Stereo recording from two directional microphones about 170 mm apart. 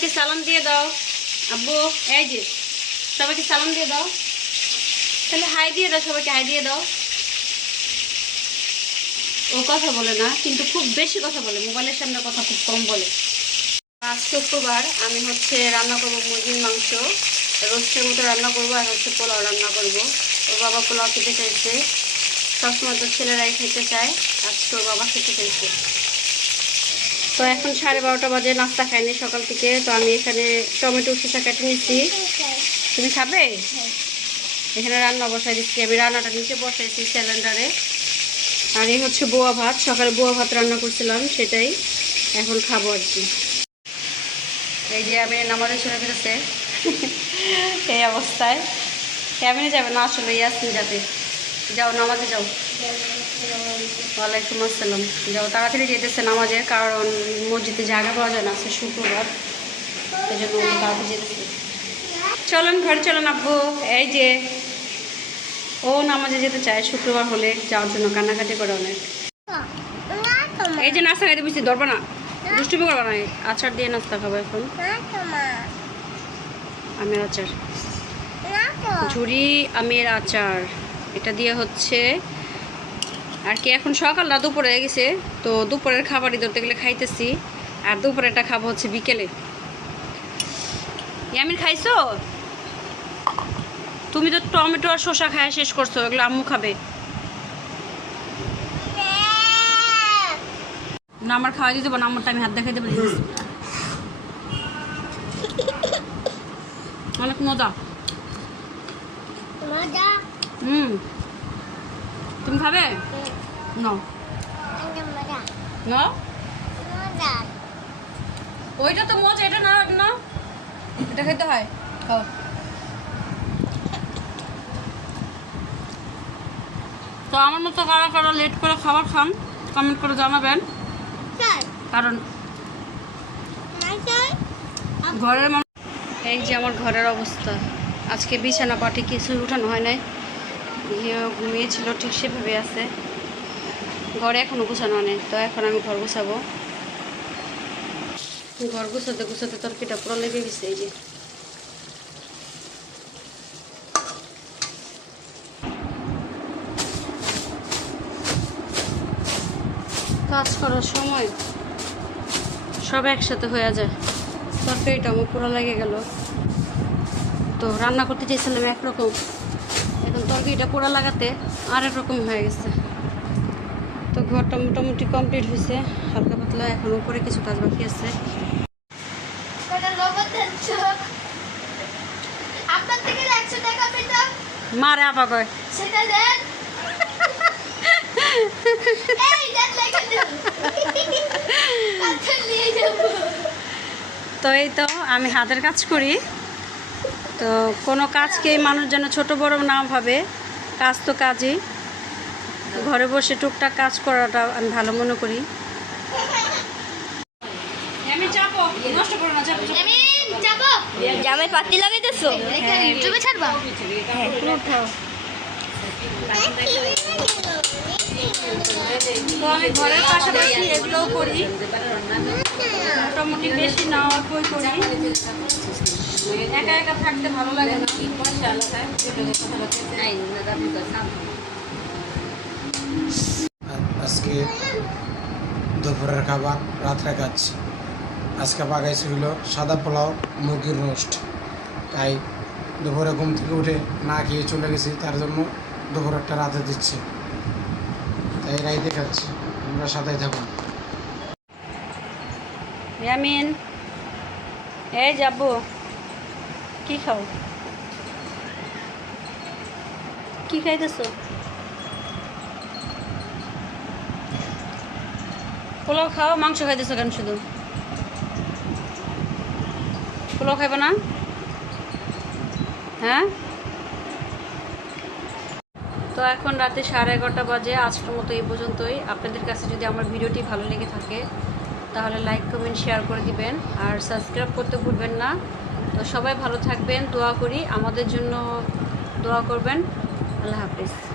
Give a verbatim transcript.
সালাম দিয়ে দাও আব্বু, এই যে সবাইকে সালাম দিয়ে দাও, তাহলে হাই দিয়ে দাও, সবাইকে হাই দিয়ে দাও। ও কথা বলে না, কিন্তু খুব বেশি কথা বলে, মোবাইলের সামনে কথা খুব কম বলে। আজ শুক্রবার, আমি হচ্ছে রান্না করবো মুরগির মাংস, রোস্টের মতো রান্না করবো, আর হচ্ছে পোলাও রান্না করবো। ওর বাবা পোলাও খেতে চাইছে, সবসময় তো ছেলেরাই খেতে চায়, আজকে ওর বাবা খেতে চাইছে। তো এখন সাড়ে বারোটা বাজে, নাস্তা খাইনি সকাল থেকে। তো আমি এখানে টমেটো শসা কেটে নিচ্ছি। তুমি খাবে? এখানে রান্না বসাই দিচ্ছি, আমি রান্নাটা নিচে বসাইছি সিলিন্ডারে। আর এই হচ্ছে বোয়া ভাত, সকালে বোয়া ভাত রান্না করছিলাম, সেটাই এখন খাবো আর কি। এই যে আমি নামাজে চলে ফেলেছে এই অবস্থায়। কেমনে যাবে না? আসলে ইয়াসমিন যাবে। যাও নামাজে যাও। ওয়ালাইকুম আসসালাম। যাও, তাড়াতাড়ি যেতেছে নামাজে, কারণ মসজিদে জায়গা পাওয়া যায় না, আজকে শুক্রবার, সেই জন্য তাড়াতাড়ি যেতেছে। চলেন ঘরে চলেন আব্বু। এই যে ও নামাজে যেতে চায় শুক্রবার হলে, যাওয়ার জন্য কান্নাকাটি করে অনেক। এই যে নাস্তা খাইতে বুঝছি, ধরবা না, দুষ্টুমি করবা না। আচার দিয়ে নাস্তা খাবো এখন, আমের আচার, ঝুড়ি আমের আচার, এটা দিয়ে হচ্ছে আর কি। এখন সকালটা দুপুরে হয়ে গেছে, তো দুপুরের খাবারই ধরতে গেলে খাইতেছি, আর দুপুরেরটা খাবো হচ্ছে বিকেলে। ইয়ামিন খাইছো? তুমি তো টমেটো আর শসা খায় শেষ করছো, এগুলো আম্মু খাবে না। আমার খাওয়াই দিতে পারো, আমারটা আমি হাত দেখাই দেবো। অনেক মজা। হুম, তুমি খাবে? না না, ওইটা তো মজা, এটা না না, এটা খেতে হয়। খাও। তো আমার মতো কারা কারা লেট করে খাবার খান কমেন্ট করে জানাবেন, কারণ ঘরের মানুষ। এই যে আমার ঘরের অবস্থা, আজকে বিছানা পাটি কিছুই উঠানো হয় নাই, ঘুমিয়েছিল ঠিক সেভাবে আছে। ঘরে এখনও গুছানো নেই, তো এখন আমি ঘর গুছাবো। ঘর গুছাতে গুছাতে তরকারিটা পুরো লেগে গেছে। এই যে কাজ করার সময় সব একসাথে হয়ে যায়, তরকারিটা আমার পুরো লেগে গেল। তো রান্না করতে চাইছিলাম একরকম, এখন তরকারিটা পোড়া লাগাতে আর এক রকম হয়ে গেছে। তো ঘরটা মোটামুটি কমপ্লিট হয়েছে, হালকা পাতলা, এখন উপরে কিছু কাজ বাকি আছে। মারে আপা কয় তো এই তো আমি হাতের কাজ করি, তো কোনো কাজকেই মানুষ যেন ছোট বড় না ভাবে, কাজ তো কাজই। ঘরে বসে টুকটাক কাজ করাটা আমি ভালো মনে করি। আমি চাপো, নষ্ট করো না, চাপো আমি চাপো। জামাই পাতি লাগাইতেছো? হ্যাঁ, ইউটিউবে ছাড়বা? হ্যাঁ, উঠাও। তো আমি ঘরের পাশাপাশি এগুলোও করি, মোটামুটি বেশি না অল্পই করি। একা একা থাকতে ভালো লাগে না। আজকে দুপুরের খাবার রাত্রে খাচ্ছি। আজকে পাকাইছি হলো সাদা পোলাও, মুরগির রোস্ট। তাই দুপুরে ঘুম থেকে উঠে না খেয়ে চলে গেছি, তার জন্য দুপুরেরটা রাতে দিচ্ছি, তাই রাইতে খাচ্ছি। আমরা সাথে থাকুন। ইয়ামিন, এই যাবো, কি খাও? কি খাইতেছো? পোলাও খাও। মাংস খাইতেছো কেন? শুধু পোলাও খাইবে না? হ্যাঁ। তো এখন রাতে সাড়ে এগারোটা বাজে। আজকের মতো এই পর্যন্তই। আপনাদের কাছে যদি আমার ভিডিওটি ভালো লেগে থাকে তাহলে লাইক কমেন্ট শেয়ার করে দিবেন, আর সাবস্ক্রাইব করতে ভুলবেন না। তো সবাই ভালো থাকবেন, দোয়া করি, আমাদের জন্য দোয়া করবেন। আল্লাহ হাফিজ।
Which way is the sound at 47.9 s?
Centre (ahead or behind).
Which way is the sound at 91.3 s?
5° right (ahead or behind).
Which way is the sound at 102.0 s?
15° right (ahead or behind).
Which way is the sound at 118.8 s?
60° right (ahead or behind).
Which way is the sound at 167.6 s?
5° left (ahead or behind).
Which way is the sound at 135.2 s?
15° right (ahead or behind).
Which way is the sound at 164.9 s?
5° left (ahead or behind).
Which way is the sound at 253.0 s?
5° right (ahead or behind).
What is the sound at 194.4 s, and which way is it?
A woman's voice, 5° right (ahead or behind).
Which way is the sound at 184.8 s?
Centre (ahead or behind).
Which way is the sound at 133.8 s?
40° left (ahead or behind).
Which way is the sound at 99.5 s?
10° right (ahead or behind).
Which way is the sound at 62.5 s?
5° right (ahead or behind).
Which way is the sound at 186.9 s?
Centre (ahead or behind).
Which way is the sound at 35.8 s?
Centre (ahead or behind).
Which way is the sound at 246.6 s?
40° right (ahead or behind).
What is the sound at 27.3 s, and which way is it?
Speech, 5° right (ahead or behind).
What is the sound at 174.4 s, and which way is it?
Speech, 5° right (ahead or behind).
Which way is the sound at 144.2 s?
5° right (ahead or behind).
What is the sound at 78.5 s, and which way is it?
A woman's voice, 5° right (ahead or behind).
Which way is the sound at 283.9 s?
5° right (ahead or behind).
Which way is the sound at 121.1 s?
60° right (ahead or behind).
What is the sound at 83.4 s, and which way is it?
A woman's voice, centre (ahead or behind).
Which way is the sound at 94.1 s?
10° right (ahead or behind).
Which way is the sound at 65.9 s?
5° right (ahead or behind).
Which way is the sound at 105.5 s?
35° left (ahead or behind).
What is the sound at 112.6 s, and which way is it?
A woman's voice, 15° right (ahead or behind).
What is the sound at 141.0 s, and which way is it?
Speech, centre (ahead or behind).